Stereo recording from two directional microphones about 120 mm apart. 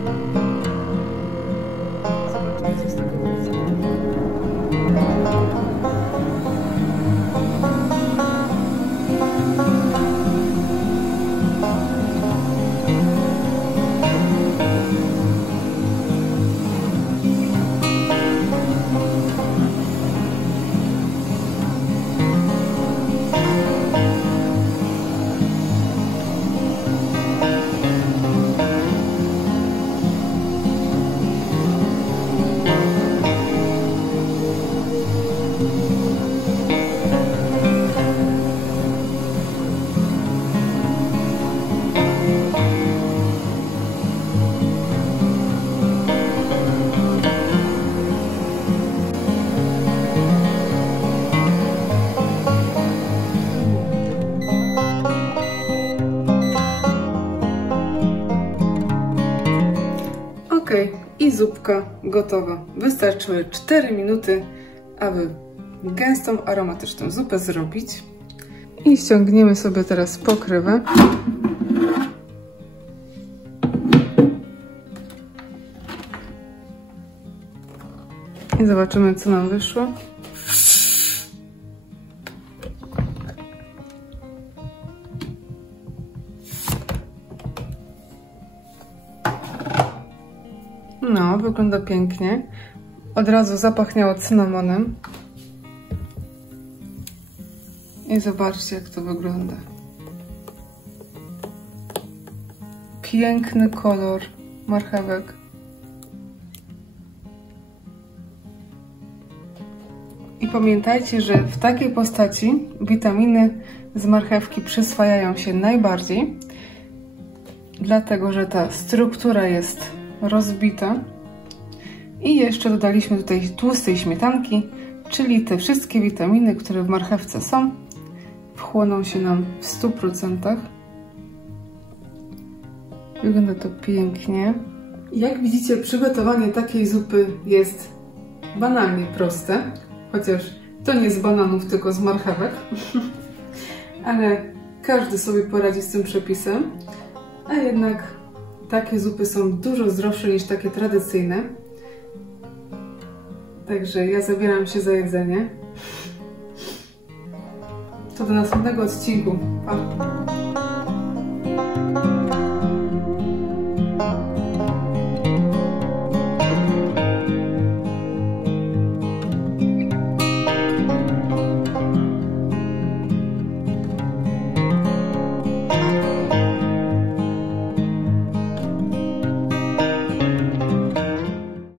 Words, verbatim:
I zupka gotowa. Wystarczyły cztery minuty, aby gęstą, aromatyczną zupę zrobić. I ściągniemy sobie teraz pokrywę. I zobaczymy, co nam wyszło. No, wygląda pięknie. Od razu zapachniało cynamonem. I zobaczcie, jak to wygląda. Piękny kolor marchewek. I pamiętajcie, że w takiej postaci witaminy z marchewki przyswajają się najbardziej, dlatego że ta struktura jest rozbita. I jeszcze dodaliśmy tutaj tłustej śmietanki, czyli te wszystkie witaminy, które w marchewce są, wchłoną się nam w stu procentach. Wygląda to pięknie. Jak widzicie, przygotowanie takiej zupy jest banalnie proste, chociaż to nie z bananów, tylko z marchewek. Ale każdy sobie poradzi z tym przepisem, a jednak takie zupy są dużo zdrowsze niż takie tradycyjne. Także ja zabieram się za jedzenie. To do następnego odcinku. Pa!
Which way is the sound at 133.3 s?
10° left (ahead or behind).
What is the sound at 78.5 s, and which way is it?
Speech, 15° left (ahead or behind).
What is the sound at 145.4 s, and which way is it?
Speech, 25° left (ahead or behind).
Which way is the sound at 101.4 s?
20° left (ahead or behind).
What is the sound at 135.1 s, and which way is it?
A woman's voice, 25° left (ahead or behind).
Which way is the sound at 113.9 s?
15° left (ahead or behind).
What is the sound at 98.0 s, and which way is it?
A woman's voice, 5° left (ahead or behind).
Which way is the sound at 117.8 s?
15° left (ahead or behind).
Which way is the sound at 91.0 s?
15° left (ahead or behind).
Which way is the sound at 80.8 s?
50° left (ahead or behind).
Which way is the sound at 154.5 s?
25° left (ahead or behind).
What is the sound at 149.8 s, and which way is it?
Speech, centre (ahead or behind).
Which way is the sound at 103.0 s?
10° left (ahead or behind).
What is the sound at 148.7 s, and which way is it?
Speech, 25° left (ahead or behind).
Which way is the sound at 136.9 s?
25° left (ahead or behind).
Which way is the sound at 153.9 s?
Centre (ahead or behind).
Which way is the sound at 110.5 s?
15° left (ahead or behind).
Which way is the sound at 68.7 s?
25° left (ahead or behind).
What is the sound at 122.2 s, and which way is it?
A woman's voice, 20° left (ahead or behind).